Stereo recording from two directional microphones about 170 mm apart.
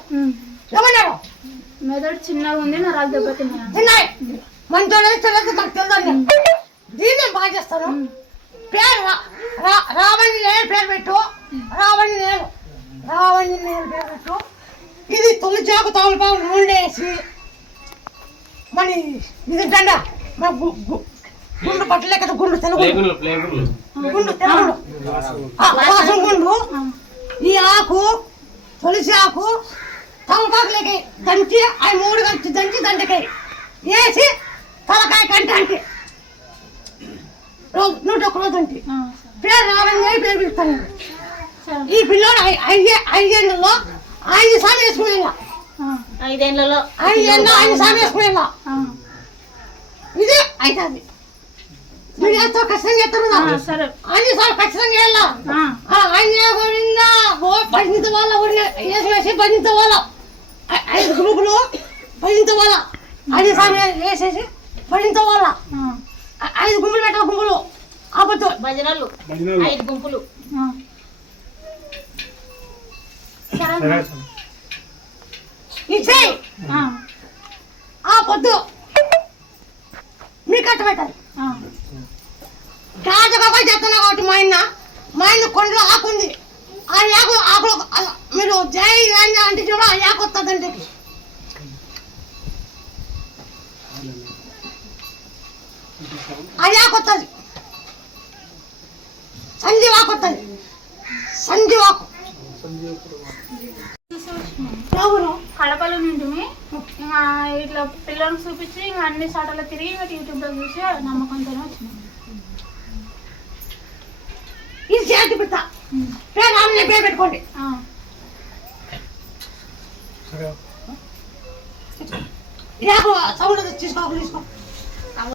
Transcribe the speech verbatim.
మెదడు చిన్నగా ఉంది, నరాలు దెబ్బతిన్నాయి. దీన్ని బాగా చేస్తాను. పేరు రావణి నేను పేరు పెట్టు, రావణి నేను రావణి నేను పేరు పెట్టు. ఇది తొలిచాకు తమలపాకు నూనె వేసి మన ఇది దండ మన గుండు పట్టలే కదా, గుండు తెనుగుండు గుండు తెనుగుండు వాసం గుండు. ఈ ఆకు తులసి ఆకు తమలపాకులకి దంచి అవి మూడు కలిసి దంచి దండకాయ వేసి తలకాయ కంటానికి రోజు నూట ఒక్క రోజు అంటే పేరు రావని పేరు పిలుస్తాను. ఈ పిల్లోడు ఐదు ఐదేళ్లలో ఐదు సార్లు వేసుకునేలా, ఐదేళ్లలో ఐదేళ్ళలో ఐదు సార్లు వేసుకునేలా ఇది అవుతుంది. మీరు ఎంతో కష్టంగా చేస్తారు ఐదు సార్లు ఖచ్చితంగా వెళ్ళా. భజంత వాళ్ళ వేసి వేసి భజంత వాళ్ళ ఐదు గ్రూపులు భజంత వాళ్ళ ఐదు సార్లు వేసేసి భజంత వాళ్ళ ఐదు గుంపులు పెట్టాలి. గుంపులు ఆపత్తు భజనలు ఐదు గుంపులు. ఇచ్చేయి ఆ పొద్దు మీరు కట్ట పెట్టాలి. రాజగోపా చెప్తున్నా కాబట్టి మా ఆయన మా ఆయన కొండలో ఆకుంది. ఆ యాకు ఆకులు మీరు జై అంటే చూడ ఆ యాకు వస్తుందంటే ఆ యాకు వస్తుంది. సంజీవాకు వస్తుంది. సంజీవాకు కడపలో నుండి ఇంకా ఇట్లా పిల్లలకు చూపించి ఇంకా అన్ని సాటలో తిరిగి ఇంకా యూట్యూబ్లో చూసి నమ్మకంతోనే వచ్చినాం. ఇది చేతి పిట్ట పేరు పేరు పెట్టుకోండి. సౌండ్ తీసుకో తీసుకో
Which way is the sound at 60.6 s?
40° left (ahead or behind).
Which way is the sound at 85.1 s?
20° left (ahead or behind).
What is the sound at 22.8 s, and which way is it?
Speech, 30° left (ahead or behind).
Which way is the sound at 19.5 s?
20° left (ahead or behind).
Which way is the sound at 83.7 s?
15° left (ahead or behind).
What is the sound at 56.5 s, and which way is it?
A child's voice, 30° left (ahead or behind).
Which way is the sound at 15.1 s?
20° left (ahead or behind).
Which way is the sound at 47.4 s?
20° left (ahead or behind).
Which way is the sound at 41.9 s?
15° left (ahead or behind).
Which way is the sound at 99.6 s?
10° left (ahead or behind).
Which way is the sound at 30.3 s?
15° left (ahead or behind).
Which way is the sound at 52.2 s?
25° left (ahead or behind).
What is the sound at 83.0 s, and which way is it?
A woman's voice, 15° left (ahead or behind).